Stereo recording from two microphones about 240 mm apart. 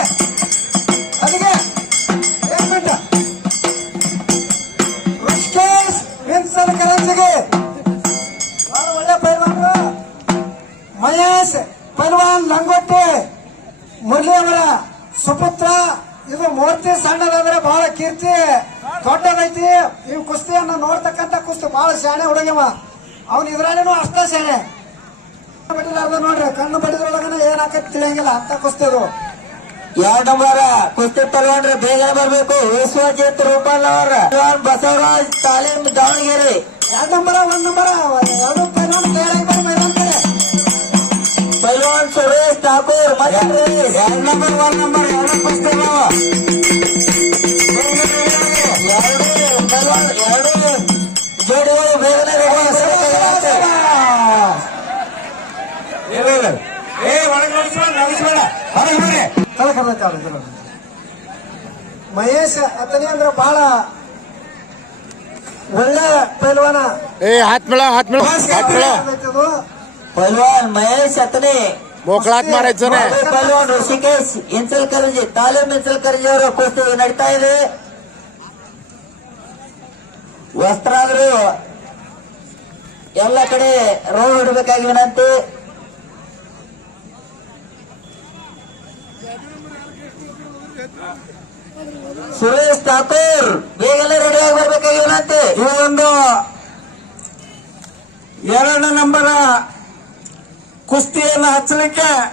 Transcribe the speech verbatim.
ಅದಕ್ಕೆ एक minute Rishikesh Vinson करंजगे ಬಹಳ ಒಳ್ಳೆ ಪೈಲ್ವಾನರು ಮಹೇಶ್ ಪೈಲ್ವಾನ್ ಲಂಗೋಟೆ ಮುರಳಿ ಅವರ ಸುಪುತ್ರ ಇದು ಮೂರ್ತಿ ಸಣ್ಣದಾದ್ರೆ ಬಹಳ ಕೀರ್ತಿ ದೊಡ್ಡದೈತಿ ಈ ಕುಸ್ತಿಯನ್ನು ನೋಡ್ತಕ್ಕಂಥ ಕುಸ್ತಿ ಬಹಳ ಶಾಣೆ ಹುಡುಗವ ಅವ್ನು ಇದ್ರಲ್ಲೇನು ಅಷ್ಟ ಶಾಣೆ ಬಡಿಲಾರ್ದ ನೋಡ್ರಿ ಕಣ್ಣು ಬಡಿದ್ರೊಳಗನ ಏನಾಕೈತಿ ತಿಳಿಯಂಗಿಲ್ಲ ಅಂತ ಕುಸ್ತಿದು ಎರಡ್ ನಂಬರ್ ಕುಸ್ತಿ ಪಲ್ವಾನ್ರಿ ಬೇಗ ಬರ್ಬೇಕು ವಿಶ್ವಜಿತ್ ರೂಪಾಲ್ ಅವರ ಬಸವರಾಜ್ ತಾಲೀಮ್ ದಾವಣಗೆರೆ ಎರಡ್ ನಂಬರ ಒಂದ್ ನಂಬರ ಎರಡು ಪೈಲ್ವಾನ್ ತಯಾರಾಗಿ ಬರಿ ಮೈದಾನ ಕಡೆ ಪೈಲ್ವಾನ್ ಸುರೇಶ್ ಠಾಕೂರ್ ಎರಡ್ ನಂಬರ್ ಒಂದ್ ನಂಬರ್ ಎರಡು ಕುಸ್ತಿ ಎರಡು ಪೈಲ್ವಾನ್ ಎರಡು ಜೋಡಿಗಳು ಬೇಗನೆ ಏ ಒಳಗೆ ನಡೆಸಬೇಡ ಹೊರಗೆ ತಲೆ ಕರ್ದೈತೆ ಮಹೇಶ್ ಅತನೇ ಅಂದ್ರೆ ಬಹಳ ಒಳ್ಳೆ ಪೈಲ್ವಾನ ಏ ಹಾತ್ ಮೇಳ ಹಾತ್ ಮೇಳ ಹಾತ್ ಮೇಳ ಪೈಲ್ವಾನ್ ಮಹೇಶ್ ಅತನೇ मोकळात मारायचं नाही पहलवान ऋषिकेश इंचलकरंजी तालीम इंचलकरंजी ಅವರು ಕುಸ್ತಿ ನಡೀತಾ ಇದೆ ವಸ್ತ್ರಾದ್ರು ಎಲ್ಲ ಕಡೆ ರೋ ಇಡಬೇಕಾಗಿ ವಿನಂತಿ ಸುರೇಶ್ ಠಾಕೂರ್ ಬೇಗನೆ ರೆಡಿಯಾಗಿ ಬರಬೇಕಾಗಿ ವಿನಂತಿ ಈ ಒಂದು ಎರಡನೇ ನಂಬರ್ ಕುಸ್ತಿಯನ್ನು ಹಚ್ಚಲಿಕ್ಕೆ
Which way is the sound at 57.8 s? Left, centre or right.
Left.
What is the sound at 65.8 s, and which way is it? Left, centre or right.
A man's voice, left.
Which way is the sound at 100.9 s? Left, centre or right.
Left.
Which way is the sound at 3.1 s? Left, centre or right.
Centre.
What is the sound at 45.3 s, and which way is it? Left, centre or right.
Music, left.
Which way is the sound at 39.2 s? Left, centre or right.
Left.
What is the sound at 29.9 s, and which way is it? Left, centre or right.
A man's voice, left.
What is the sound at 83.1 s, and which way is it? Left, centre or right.
A man's voice, left.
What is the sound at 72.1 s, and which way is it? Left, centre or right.
A man's voice, centre.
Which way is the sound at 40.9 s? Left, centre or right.
Left.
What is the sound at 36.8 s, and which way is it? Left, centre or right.
A man's voice, left.